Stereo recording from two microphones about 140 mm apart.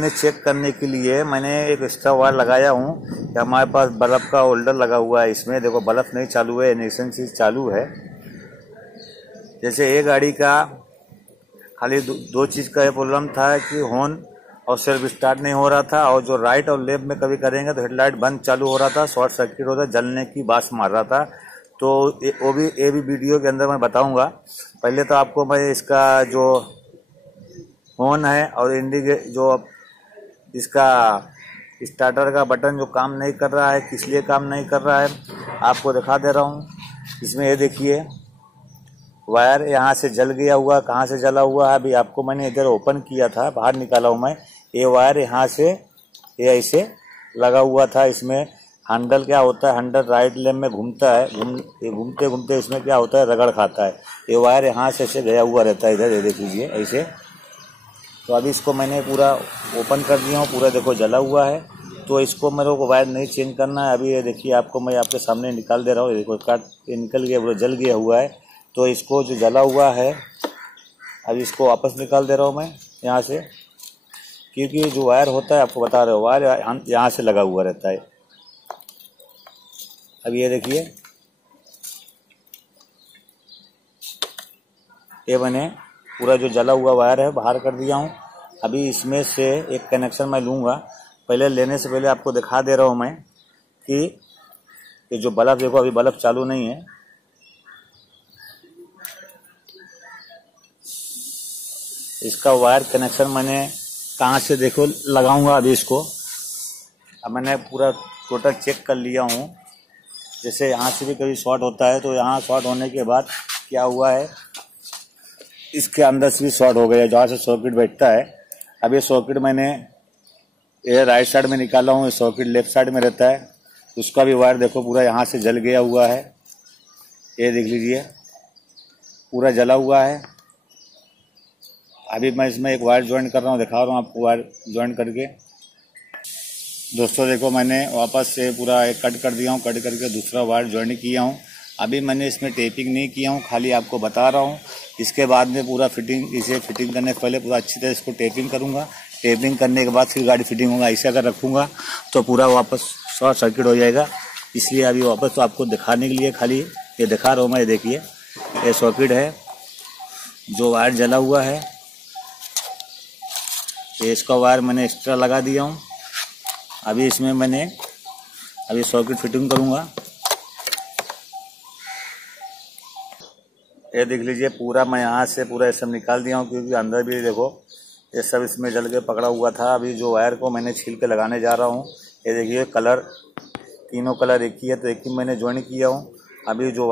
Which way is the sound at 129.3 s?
10° right (ahead or behind).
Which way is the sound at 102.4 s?
5° right (ahead or behind).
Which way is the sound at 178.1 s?
10° right (ahead or behind).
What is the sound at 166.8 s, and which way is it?
Speech, 10° right (ahead or behind).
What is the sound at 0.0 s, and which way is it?
Speech, 15° right (ahead or behind).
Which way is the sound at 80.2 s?
10° right (ahead or behind).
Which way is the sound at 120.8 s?
5° right (ahead or behind).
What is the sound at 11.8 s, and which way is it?
Speech, 10° right (ahead or behind).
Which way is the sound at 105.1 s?
25° left (ahead or behind).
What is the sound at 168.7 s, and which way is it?
Speech, 10° right (ahead or behind).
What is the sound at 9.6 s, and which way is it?
Speech, 10° right (ahead or behind).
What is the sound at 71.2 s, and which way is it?
Speech, 15° right (ahead or behind).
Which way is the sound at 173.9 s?
10° right (ahead or behind).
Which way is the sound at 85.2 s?
15° right (ahead or behind).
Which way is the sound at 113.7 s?
10° right (ahead or behind).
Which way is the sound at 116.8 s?
10° right (ahead or behind).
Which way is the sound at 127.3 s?
5° right (ahead or behind).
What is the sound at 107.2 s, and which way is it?
Speech, 10° right (ahead or behind).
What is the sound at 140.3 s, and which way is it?
Speech, centre (ahead or behind).